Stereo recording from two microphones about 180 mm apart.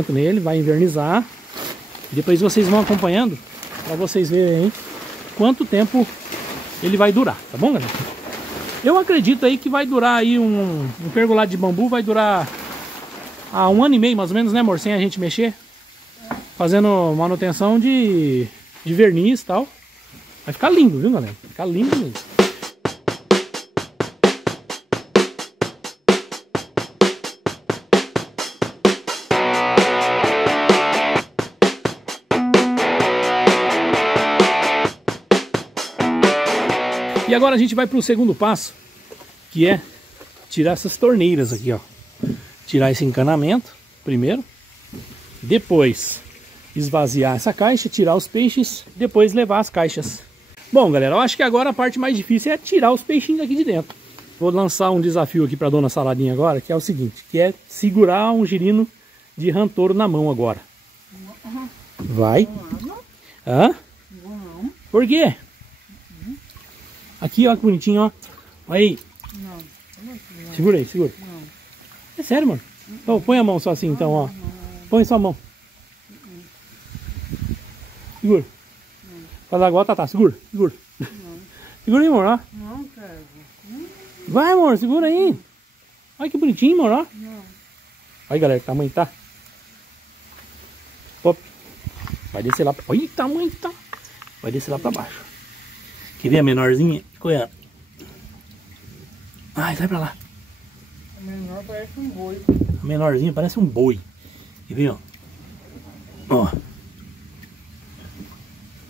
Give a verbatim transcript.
nele, vai invernizar. Depois vocês vão acompanhando para vocês verem aí quanto tempo ele vai durar, tá bom, galera? Eu acredito aí que vai durar aí um, um pergolado de bambu, vai durar ah, um ano e meio mais ou menos, né, amor? Sem a gente mexer, fazendo manutenção de, de verniz e tal. Vai ficar lindo, viu, galera? Vai ficar lindo mesmo. E agora a gente vai para o segundo passo, que é tirar essas torneiras aqui, ó. Tirar esse encanamento primeiro, depois esvaziar essa caixa, tirar os peixes, depois levar as caixas. Bom, galera, eu acho que agora a parte mais difícil é tirar os peixinhos aqui de dentro. Vou lançar um desafio aqui para dona Saladinha agora, que é o seguinte, que é segurar um girino de rantouro na mão agora. Vai? Hã? Por quê? Aqui, ó, que bonitinho, ó. Olha aí. Não. Segura aí, segura. Não. É sério, mano? Oh, põe a mão só assim, então, ó. Põe só a mão. Segura. Faz agora, Tatá, segura, segura. Não. Segura aí, amor, ó. Não quero. Vai, amor, segura aí. Olha que bonitinho, amor, ó. Não. Olha, galera, que tamanho tá. Ó. Vai descer lá. Olha que tamanho tá. Vai descer lá pra baixo. Quer ver a menorzinha? Olha. Ai, sai pra lá. A menor parece um boi. A menorzinha parece um boi. Quer ver, ó? Ó.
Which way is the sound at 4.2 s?
20° right (ahead or behind).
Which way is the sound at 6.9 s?
10° left (ahead or behind).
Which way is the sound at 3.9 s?
5° right (ahead or behind).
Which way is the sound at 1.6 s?
25° right (ahead or behind).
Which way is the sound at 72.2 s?
10° right (ahead or behind).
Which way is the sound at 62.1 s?
20° right (ahead or behind).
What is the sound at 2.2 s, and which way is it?
Speech, centre (ahead or behind).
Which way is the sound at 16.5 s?
Centre (ahead or behind).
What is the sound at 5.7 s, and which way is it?
Speech, 10° right (ahead or behind).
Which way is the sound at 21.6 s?
Centre (ahead or behind).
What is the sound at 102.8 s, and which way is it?
Speech, 10° right (ahead or behind).